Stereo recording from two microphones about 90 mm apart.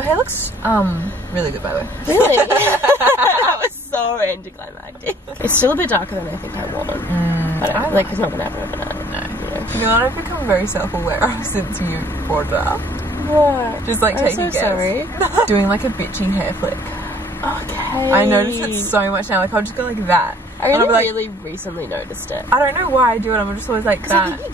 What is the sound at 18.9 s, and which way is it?
A woman's voice, 20° right (ahead or behind).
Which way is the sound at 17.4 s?
25° left (ahead or behind).